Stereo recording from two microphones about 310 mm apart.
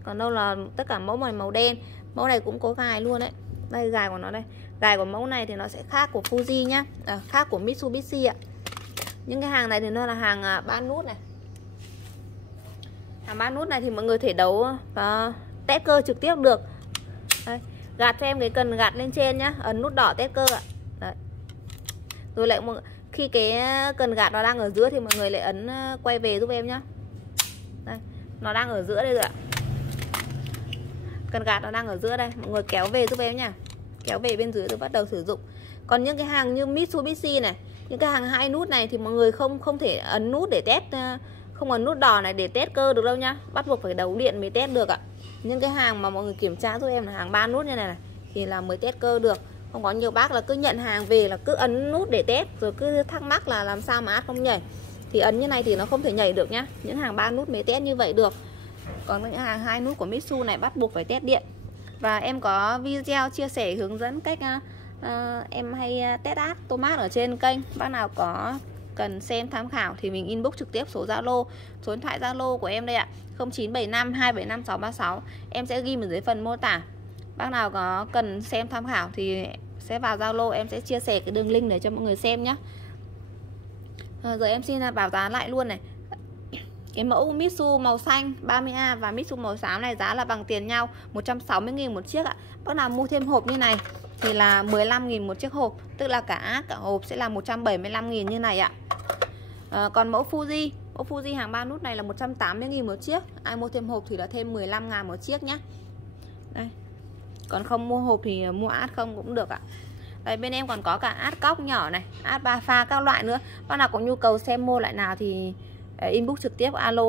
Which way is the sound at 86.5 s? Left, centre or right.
Centre.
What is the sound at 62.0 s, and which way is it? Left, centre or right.
A woman's voice, centre.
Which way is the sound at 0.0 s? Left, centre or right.
Centre.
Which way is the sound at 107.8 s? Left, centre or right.
Centre.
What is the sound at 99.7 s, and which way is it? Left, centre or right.
A woman's voice, centre.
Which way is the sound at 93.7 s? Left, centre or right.
Centre.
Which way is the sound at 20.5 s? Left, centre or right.
Centre.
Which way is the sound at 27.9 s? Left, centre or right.
Centre.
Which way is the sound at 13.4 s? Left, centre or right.
Centre.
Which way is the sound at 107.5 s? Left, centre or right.
Centre.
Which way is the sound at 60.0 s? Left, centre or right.
Centre.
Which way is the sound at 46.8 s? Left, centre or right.
Centre.